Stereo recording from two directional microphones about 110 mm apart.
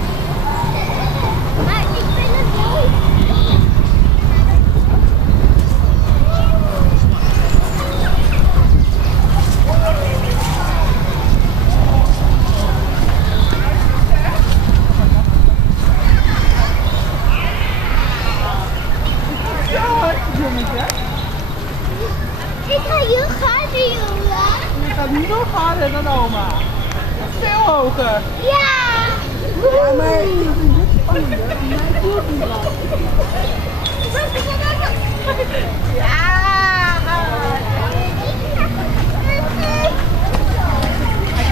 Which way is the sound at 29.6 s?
40° right (ahead or behind).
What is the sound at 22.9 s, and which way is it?
Children playing, 35° left (ahead or behind).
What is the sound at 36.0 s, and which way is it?
Cat, 5° left (ahead or behind).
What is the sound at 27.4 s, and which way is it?
Speech, 40° left (ahead or behind).